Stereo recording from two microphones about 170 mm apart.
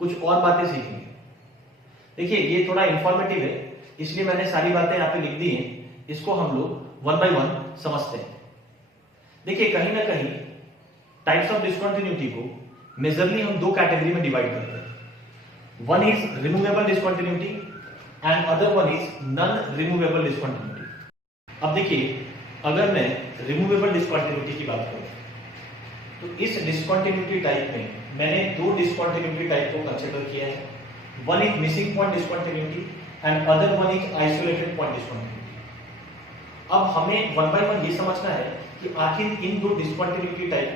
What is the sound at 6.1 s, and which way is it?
A man's voice, 15° right (ahead or behind).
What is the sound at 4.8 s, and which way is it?
A man's voice, centre (ahead or behind).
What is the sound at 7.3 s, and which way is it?
A man's voice, centre (ahead or behind).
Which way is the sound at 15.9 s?
Centre (ahead or behind).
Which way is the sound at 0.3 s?
Centre (ahead or behind).